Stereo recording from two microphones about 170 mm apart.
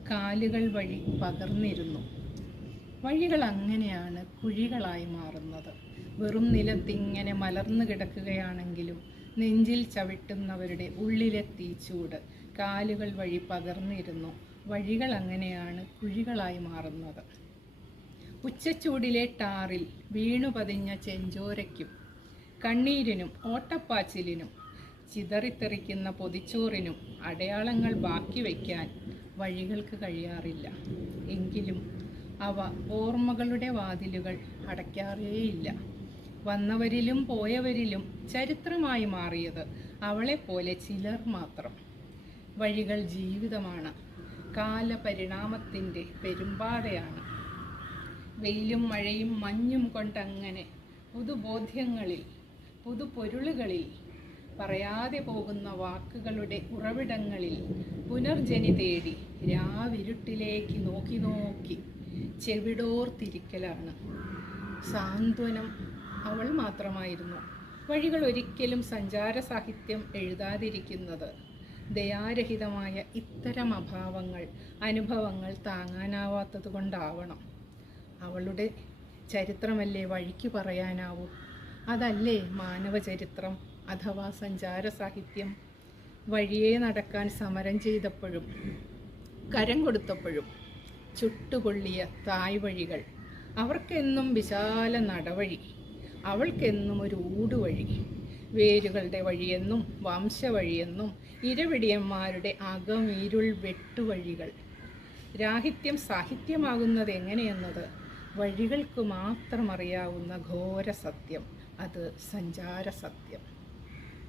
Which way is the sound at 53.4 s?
10° left (ahead or behind).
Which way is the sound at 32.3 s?
5° left (ahead or behind).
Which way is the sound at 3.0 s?
5° left (ahead or behind).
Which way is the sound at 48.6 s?
Centre (ahead or behind).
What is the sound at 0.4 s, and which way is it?
A woman's voice, 5° left (ahead or behind).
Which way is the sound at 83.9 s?
15° left (ahead or behind).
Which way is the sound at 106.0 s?
Centre (ahead or behind).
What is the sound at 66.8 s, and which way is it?
A woman's voice, 10° left (ahead or behind).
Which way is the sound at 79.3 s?
5° left (ahead or behind).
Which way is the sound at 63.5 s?
Centre (ahead or behind).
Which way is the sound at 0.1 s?
5° left (ahead or behind).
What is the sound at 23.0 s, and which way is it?
A woman's voice, centre (ahead or behind).